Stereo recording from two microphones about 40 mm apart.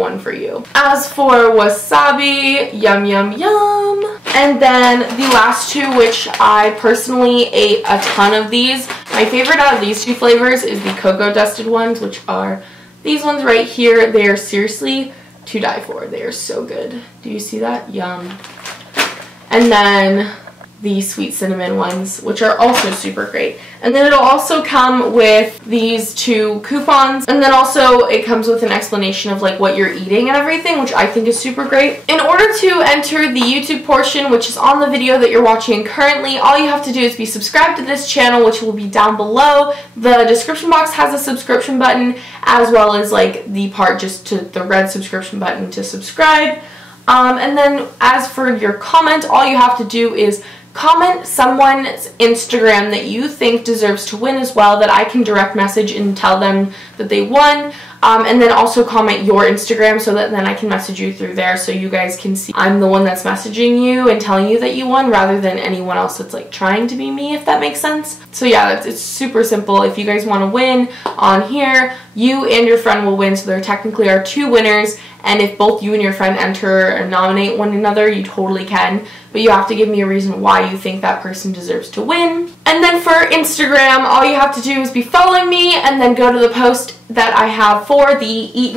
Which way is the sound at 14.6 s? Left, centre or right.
Centre.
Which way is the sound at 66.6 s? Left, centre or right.
Centre.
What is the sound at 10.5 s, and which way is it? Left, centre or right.
Speech, centre.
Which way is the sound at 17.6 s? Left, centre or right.
Centre.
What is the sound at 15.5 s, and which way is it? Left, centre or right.
Speech, centre.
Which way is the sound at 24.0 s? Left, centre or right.
Centre.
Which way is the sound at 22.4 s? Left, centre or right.
Centre.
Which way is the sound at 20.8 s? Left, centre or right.
Centre.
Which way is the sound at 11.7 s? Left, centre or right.
Right.